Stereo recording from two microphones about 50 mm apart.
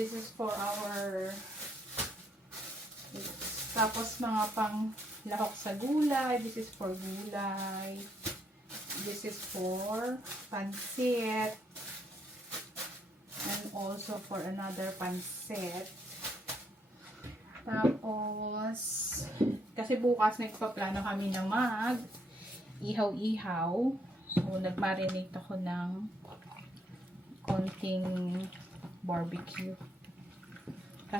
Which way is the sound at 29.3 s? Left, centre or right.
Right.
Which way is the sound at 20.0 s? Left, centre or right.
Right.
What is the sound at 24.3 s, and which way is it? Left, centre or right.
Speech, right.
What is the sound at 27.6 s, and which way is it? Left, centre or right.
A woman's voice, right.